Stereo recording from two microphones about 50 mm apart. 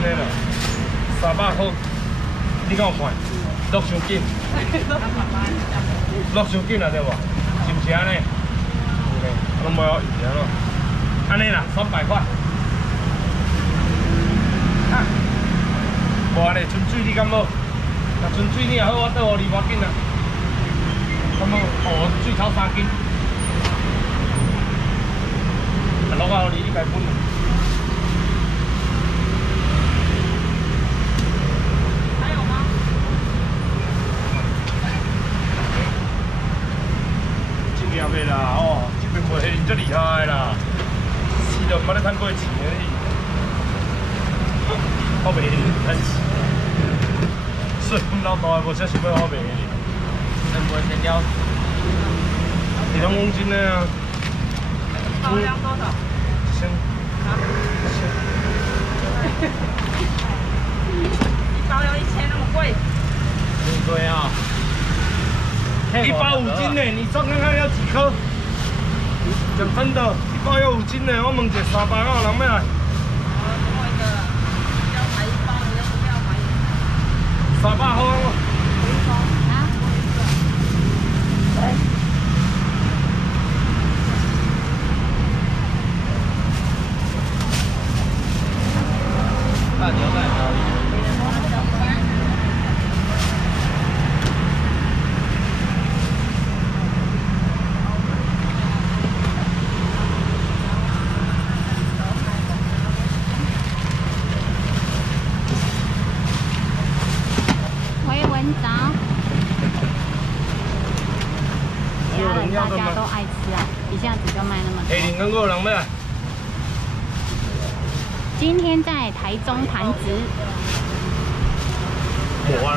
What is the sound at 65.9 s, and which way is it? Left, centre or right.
Speech, left.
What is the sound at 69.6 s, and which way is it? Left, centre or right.
Speech, centre.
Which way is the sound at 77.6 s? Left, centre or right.
Centre.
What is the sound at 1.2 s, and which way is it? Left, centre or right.
Speech, centre.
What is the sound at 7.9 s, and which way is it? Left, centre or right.
Speech, centre.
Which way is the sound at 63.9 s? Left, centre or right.
Left.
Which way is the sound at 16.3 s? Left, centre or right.
Left.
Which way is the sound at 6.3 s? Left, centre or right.
Centre.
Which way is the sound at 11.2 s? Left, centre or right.
Centre.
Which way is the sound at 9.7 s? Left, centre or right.
Centre.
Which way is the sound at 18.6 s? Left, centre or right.
Centre.